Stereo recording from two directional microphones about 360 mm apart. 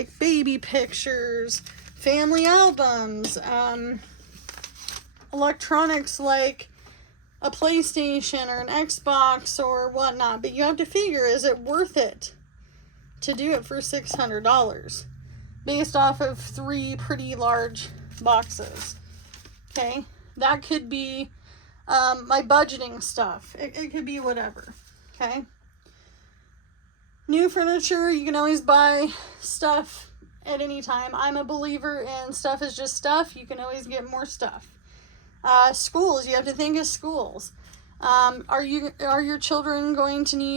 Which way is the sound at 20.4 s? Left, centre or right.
Centre.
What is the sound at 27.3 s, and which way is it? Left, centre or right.
A woman's voice, centre.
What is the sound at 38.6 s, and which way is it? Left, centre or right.
A woman's voice, centre.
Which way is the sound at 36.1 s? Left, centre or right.
Centre.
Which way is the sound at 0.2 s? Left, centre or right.
Centre.